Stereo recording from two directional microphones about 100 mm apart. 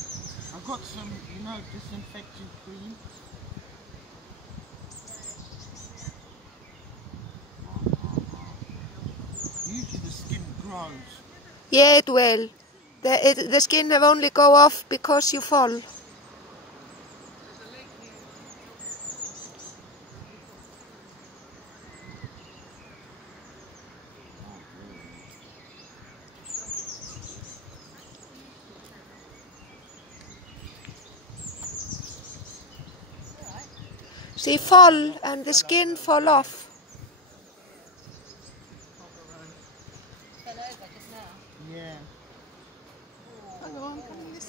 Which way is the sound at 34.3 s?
45° left (ahead or behind).